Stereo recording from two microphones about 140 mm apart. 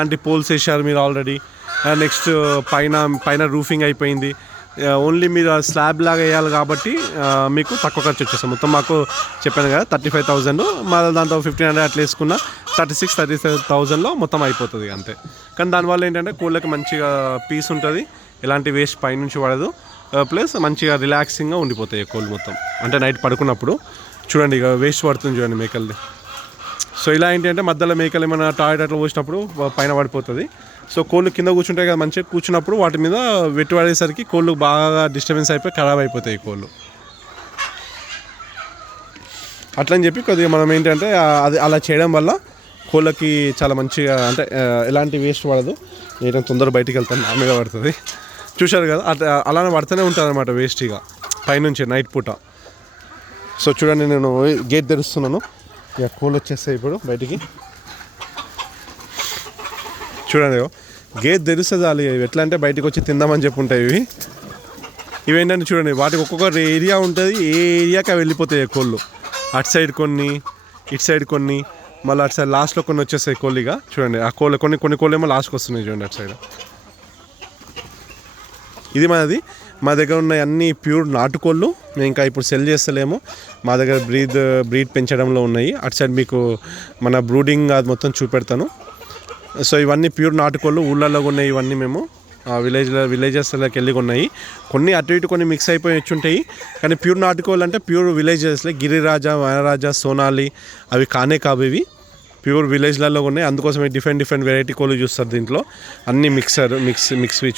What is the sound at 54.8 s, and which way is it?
Speech, 35° left (ahead or behind).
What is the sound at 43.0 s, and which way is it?
Speech, 30° left (ahead or behind).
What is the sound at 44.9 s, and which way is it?
Speech, 50° left (ahead or behind).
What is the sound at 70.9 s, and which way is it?
Speech, 10° right (ahead or behind).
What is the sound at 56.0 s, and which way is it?
Speech, 75° left (ahead or behind).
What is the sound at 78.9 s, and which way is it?
Speech, 45° left (ahead or behind).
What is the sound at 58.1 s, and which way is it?
Chicken, 50° left (ahead or behind).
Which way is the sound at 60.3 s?
10° left (ahead or behind).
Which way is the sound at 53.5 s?
25° left (ahead or behind).